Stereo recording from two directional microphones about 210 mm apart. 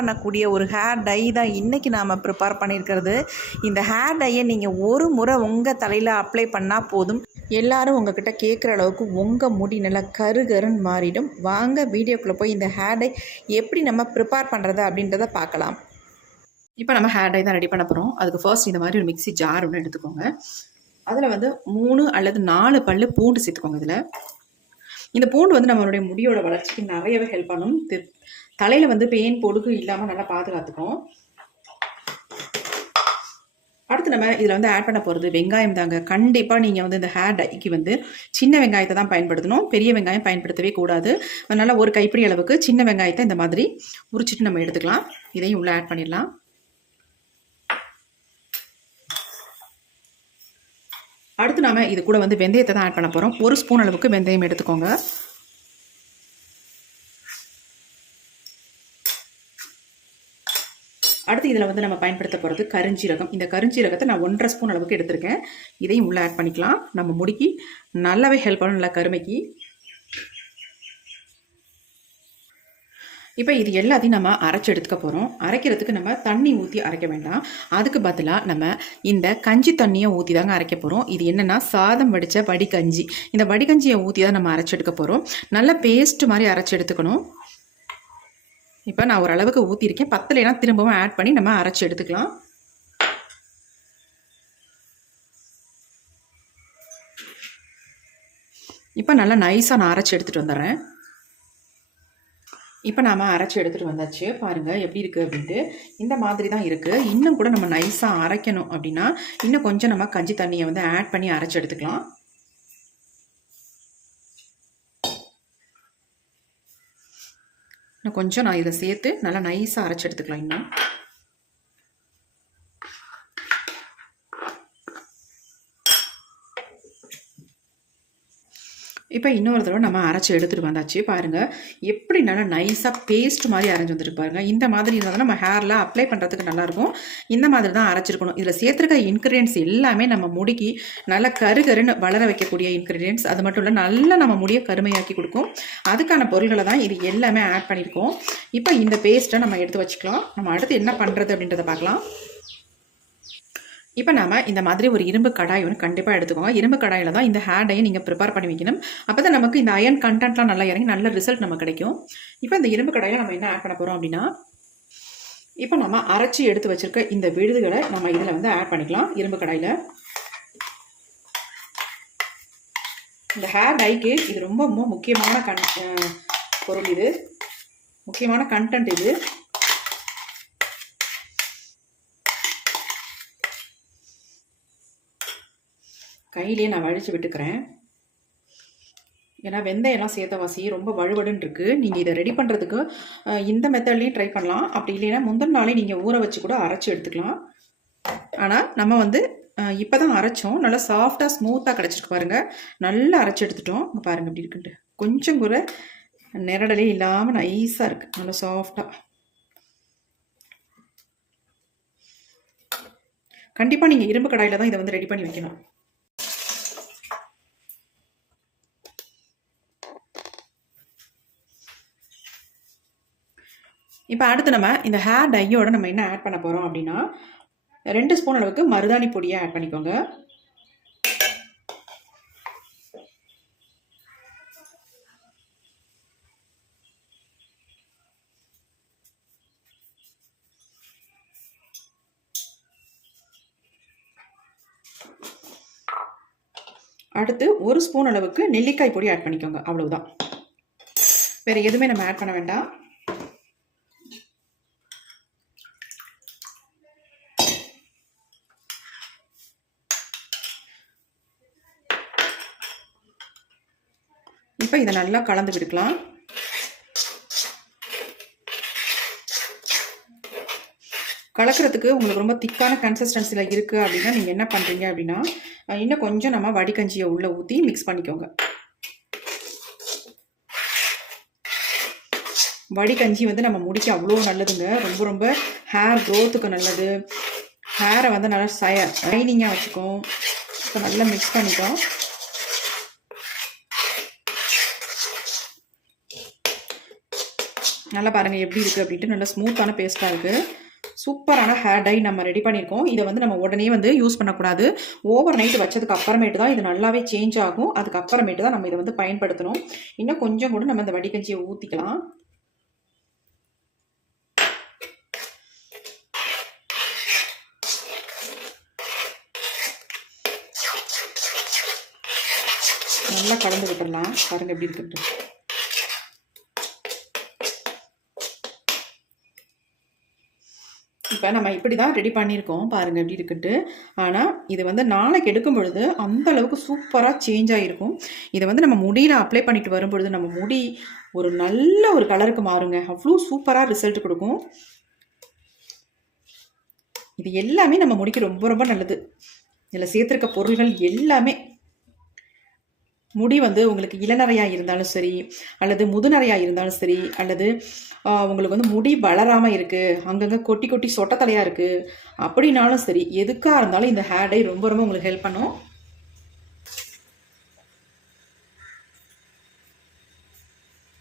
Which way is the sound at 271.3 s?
40° right (ahead or behind).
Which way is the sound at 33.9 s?
35° right (ahead or behind).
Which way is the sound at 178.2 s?
35° right (ahead or behind).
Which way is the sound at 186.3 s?
30° right (ahead or behind).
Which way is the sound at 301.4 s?
35° right (ahead or behind).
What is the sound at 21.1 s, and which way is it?
Speech, 35° right (ahead or behind).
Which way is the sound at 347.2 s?
35° right (ahead or behind).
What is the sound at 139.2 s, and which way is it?
A woman's voice, 45° right (ahead or behind).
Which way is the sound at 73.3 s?
45° right (ahead or behind).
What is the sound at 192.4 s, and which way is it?
A woman's voice, 20° right (ahead or behind).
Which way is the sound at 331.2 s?
30° right (ahead or behind).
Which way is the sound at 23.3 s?
50° right (ahead or behind).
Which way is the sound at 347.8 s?
30° right (ahead or behind).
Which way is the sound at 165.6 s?
30° right (ahead or behind).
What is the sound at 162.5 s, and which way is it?
Speech, 45° right (ahead or behind).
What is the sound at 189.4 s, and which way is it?
Speech, 35° right (ahead or behind).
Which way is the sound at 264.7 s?
45° right (ahead or behind).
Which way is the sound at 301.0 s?
35° right (ahead or behind).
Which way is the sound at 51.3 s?
40° right (ahead or behind).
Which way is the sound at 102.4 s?
45° right (ahead or behind).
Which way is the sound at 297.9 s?
40° right (ahead or behind).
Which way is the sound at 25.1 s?
55° right (ahead or behind).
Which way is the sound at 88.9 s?
55° right (ahead or behind).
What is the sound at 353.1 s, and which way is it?
Speech, 30° right (ahead or behind).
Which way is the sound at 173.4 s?
30° right (ahead or behind).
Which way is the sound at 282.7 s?
35° right (ahead or behind).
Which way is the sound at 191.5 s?
45° right (ahead or behind).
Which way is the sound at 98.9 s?
55° right (ahead or behind).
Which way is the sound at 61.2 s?
35° right (ahead or behind).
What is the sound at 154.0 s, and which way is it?
A woman's voice, 45° right (ahead or behind).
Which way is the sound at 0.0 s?
10° right (ahead or behind).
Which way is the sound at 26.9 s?
35° right (ahead or behind).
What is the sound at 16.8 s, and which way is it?
Speech, 50° right (ahead or behind).